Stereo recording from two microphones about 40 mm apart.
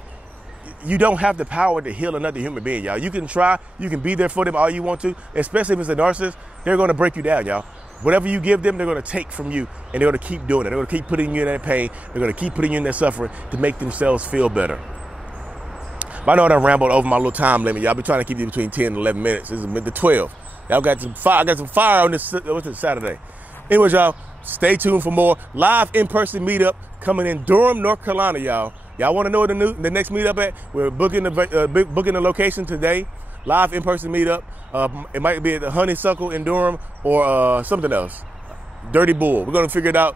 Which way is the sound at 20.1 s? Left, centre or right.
Right.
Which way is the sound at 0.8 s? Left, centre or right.
Right.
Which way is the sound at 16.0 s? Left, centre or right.
Right.